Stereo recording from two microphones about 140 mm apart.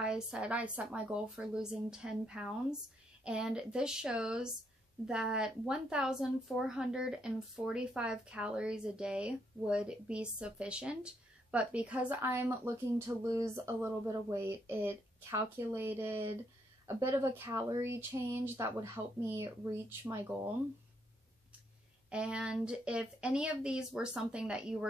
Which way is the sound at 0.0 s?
5° right (ahead or behind).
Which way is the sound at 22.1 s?
5° right (ahead or behind).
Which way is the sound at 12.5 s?
20° right (ahead or behind).